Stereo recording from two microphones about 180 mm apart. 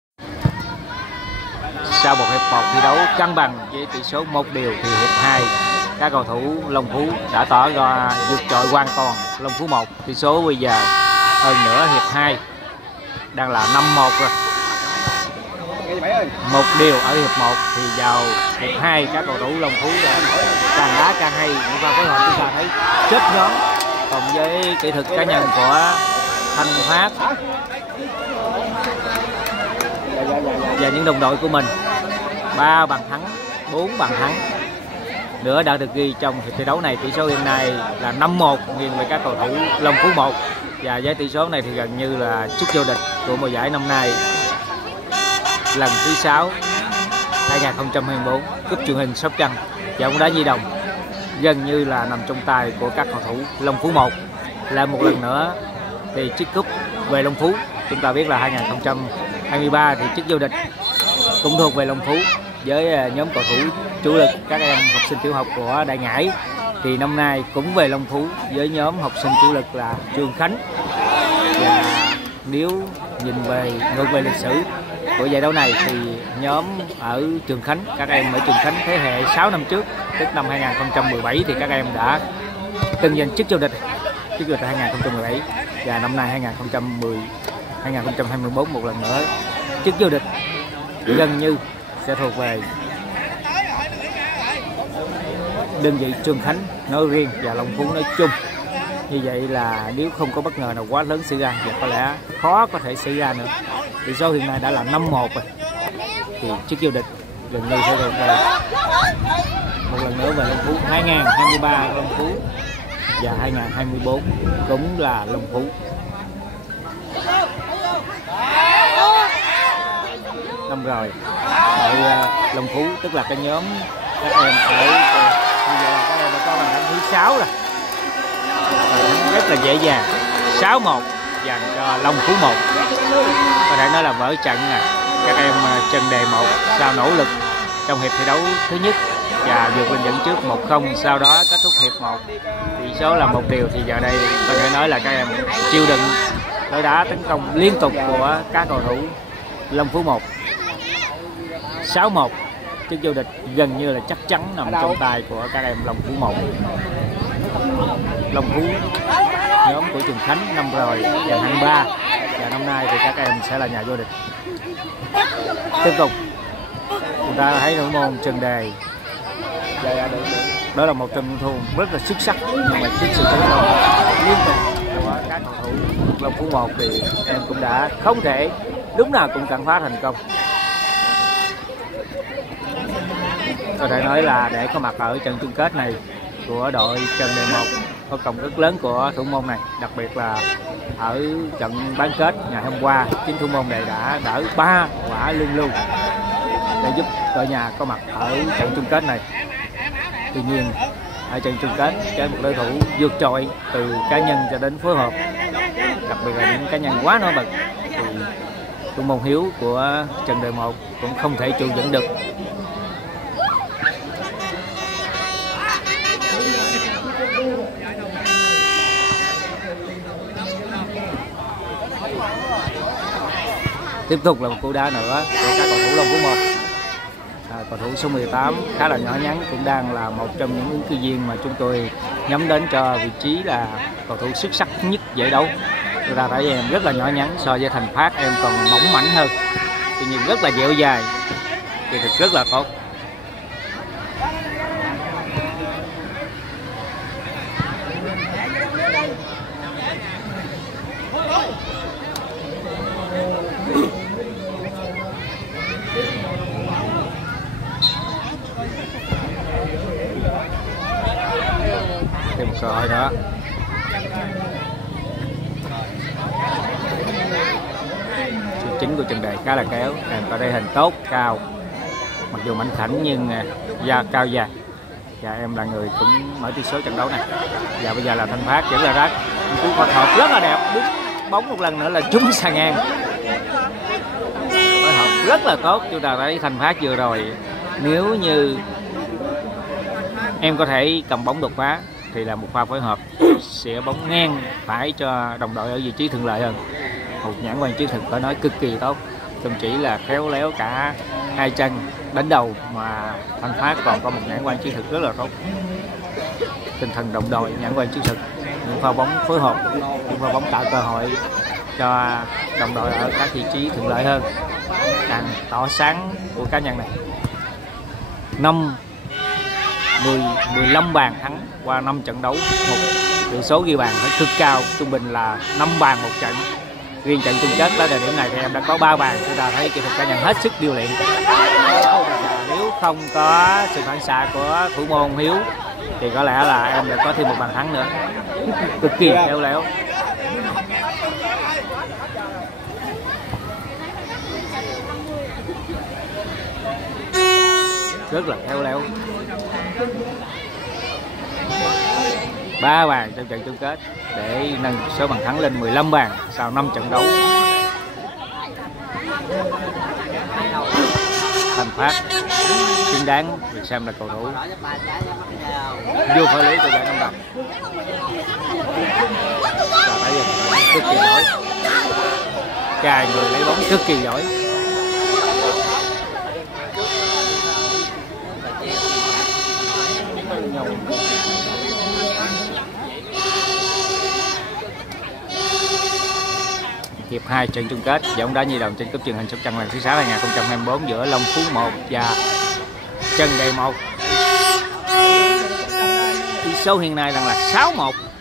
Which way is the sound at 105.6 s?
40° left (ahead or behind).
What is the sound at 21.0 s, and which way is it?
Speech, 15° right (ahead or behind).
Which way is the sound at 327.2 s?
35° left (ahead or behind).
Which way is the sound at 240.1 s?
Centre (ahead or behind).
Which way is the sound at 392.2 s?
20° left (ahead or behind).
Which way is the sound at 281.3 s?
10° right (ahead or behind).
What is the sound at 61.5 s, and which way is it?
Speech, 10° right (ahead or behind).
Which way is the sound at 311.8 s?
15° right (ahead or behind).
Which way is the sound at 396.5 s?
10° right (ahead or behind).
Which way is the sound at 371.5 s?
30° left (ahead or behind).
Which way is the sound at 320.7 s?
10° right (ahead or behind).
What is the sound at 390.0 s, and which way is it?
Speech, 10° left (ahead or behind).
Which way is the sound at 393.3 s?
10° left (ahead or behind).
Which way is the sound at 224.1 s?
10° right (ahead or behind).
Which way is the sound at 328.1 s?
10° right (ahead or behind).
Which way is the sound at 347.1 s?
55° left (ahead or behind).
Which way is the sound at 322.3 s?
35° left (ahead or behind).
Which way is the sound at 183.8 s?
15° right (ahead or behind).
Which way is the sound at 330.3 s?
10° right (ahead or behind).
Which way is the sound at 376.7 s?
25° left (ahead or behind).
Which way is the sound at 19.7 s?
40° left (ahead or behind).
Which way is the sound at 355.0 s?
5° right (ahead or behind).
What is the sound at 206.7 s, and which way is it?
A man's voice, 10° right (ahead or behind).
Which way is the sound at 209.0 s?
10° right (ahead or behind).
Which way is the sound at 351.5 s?
25° left (ahead or behind).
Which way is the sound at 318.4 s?
10° right (ahead or behind).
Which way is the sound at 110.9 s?
30° right (ahead or behind).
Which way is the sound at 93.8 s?
50° left (ahead or behind).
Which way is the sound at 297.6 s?
5° right (ahead or behind).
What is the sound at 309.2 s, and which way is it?
Speech, 10° right (ahead or behind).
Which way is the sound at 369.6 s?
35° left (ahead or behind).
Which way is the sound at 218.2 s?
40° left (ahead or behind).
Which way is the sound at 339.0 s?
45° right (ahead or behind).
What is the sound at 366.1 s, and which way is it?
Speech, 65° left (ahead or behind).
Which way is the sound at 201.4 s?
10° right (ahead or behind).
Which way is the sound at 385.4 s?
25° left (ahead or behind).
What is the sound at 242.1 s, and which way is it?
Speech, centre (ahead or behind).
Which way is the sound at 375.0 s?
25° left (ahead or behind).